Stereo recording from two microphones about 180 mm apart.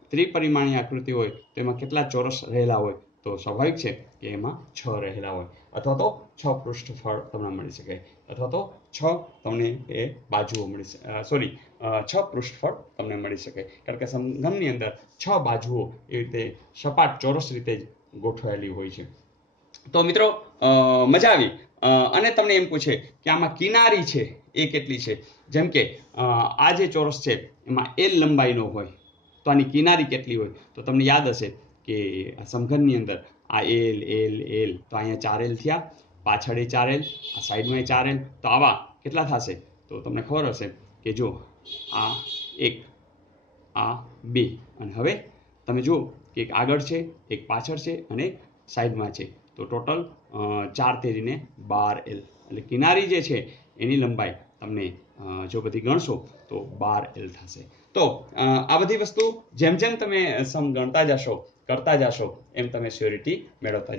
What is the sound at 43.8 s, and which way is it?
Speech, 50° left (ahead or behind).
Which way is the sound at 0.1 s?
60° left (ahead or behind).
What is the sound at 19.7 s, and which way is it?
Speech, 75° left (ahead or behind).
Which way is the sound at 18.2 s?
55° left (ahead or behind).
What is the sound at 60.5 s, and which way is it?
Speech, 80° left.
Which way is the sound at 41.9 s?
45° left (ahead or behind).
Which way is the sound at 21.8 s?
85° left.